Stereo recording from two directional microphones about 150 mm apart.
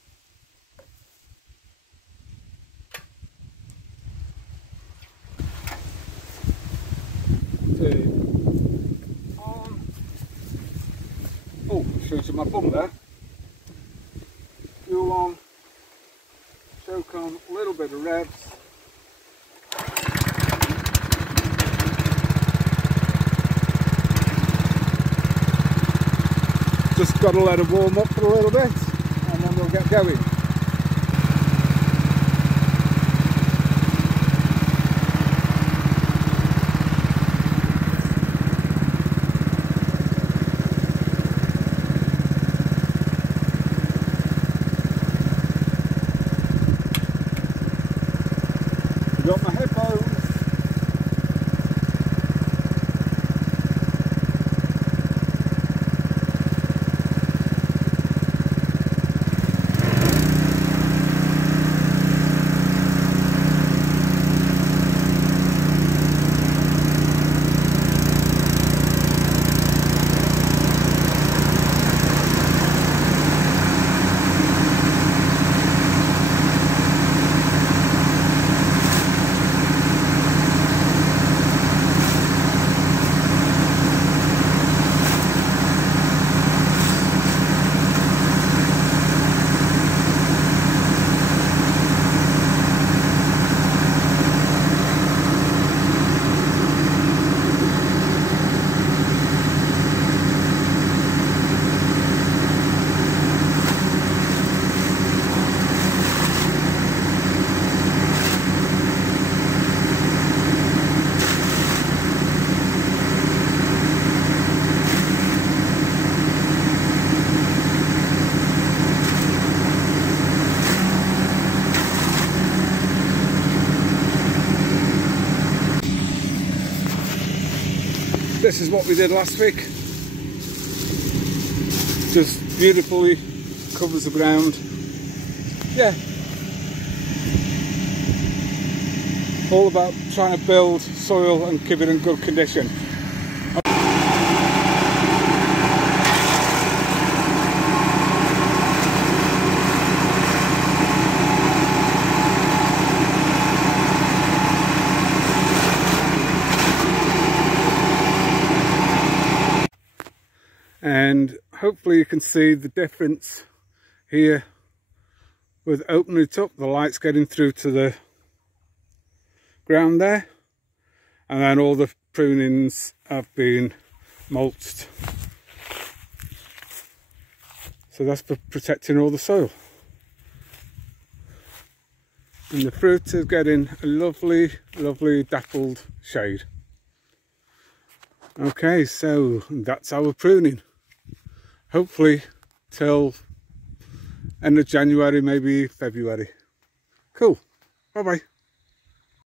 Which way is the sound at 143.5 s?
Centre (ahead or behind).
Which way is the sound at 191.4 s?
Centre (ahead or behind).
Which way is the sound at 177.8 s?
Centre (ahead or behind).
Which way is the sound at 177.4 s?
5° left (ahead or behind).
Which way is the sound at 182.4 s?
5° right (ahead or behind).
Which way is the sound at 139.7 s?
40° right (ahead or behind).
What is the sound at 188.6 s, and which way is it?
Speech, 5° right (ahead or behind).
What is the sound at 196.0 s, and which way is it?
Speech, 20° right (ahead or behind).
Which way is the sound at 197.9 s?
Centre (ahead or behind).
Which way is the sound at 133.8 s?
25° right (ahead or behind).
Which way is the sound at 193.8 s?
Centre (ahead or behind).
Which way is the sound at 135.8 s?
40° right (ahead or behind).